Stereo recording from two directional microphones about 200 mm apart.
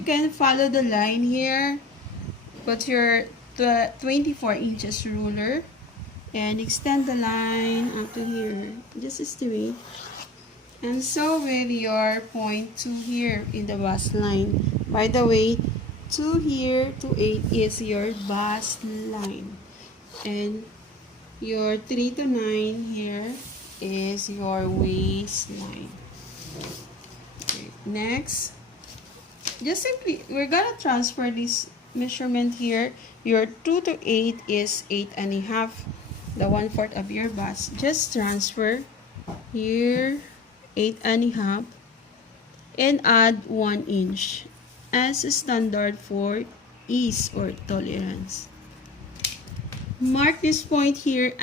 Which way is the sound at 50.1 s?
35° left (ahead or behind).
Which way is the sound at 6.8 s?
40° left (ahead or behind).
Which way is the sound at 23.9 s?
35° left (ahead or behind).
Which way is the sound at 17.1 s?
30° left (ahead or behind).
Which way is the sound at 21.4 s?
50° left (ahead or behind).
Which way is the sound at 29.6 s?
45° left (ahead or behind).